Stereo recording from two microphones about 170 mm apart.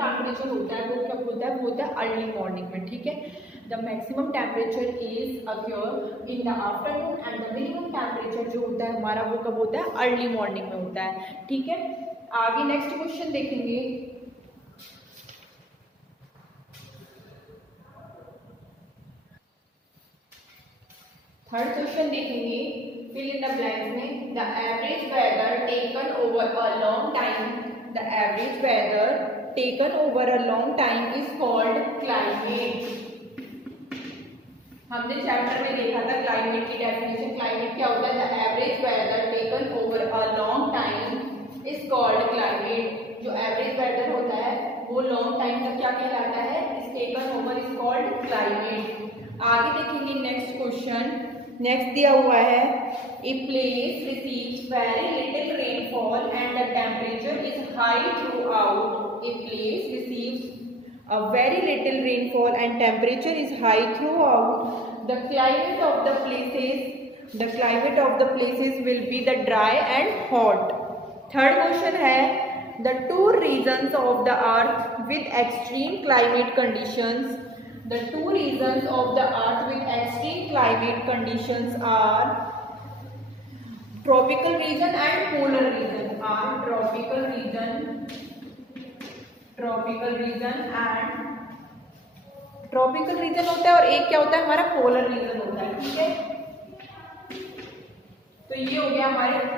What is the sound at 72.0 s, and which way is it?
A woman's voice, 10° right (ahead or behind).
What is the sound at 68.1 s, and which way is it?
A woman's voice, 25° right (ahead or behind).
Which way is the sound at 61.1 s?
45° right (ahead or behind).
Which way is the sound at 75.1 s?
20° right (ahead or behind).